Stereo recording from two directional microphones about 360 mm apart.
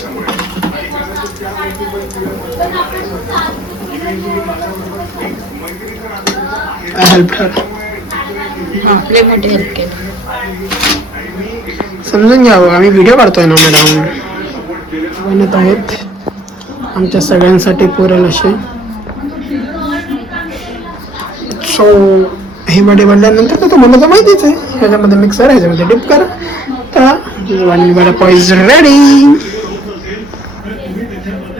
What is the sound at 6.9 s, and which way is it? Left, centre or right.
Speech, centre.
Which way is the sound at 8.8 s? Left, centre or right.
Right.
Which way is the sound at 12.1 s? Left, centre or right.
Centre.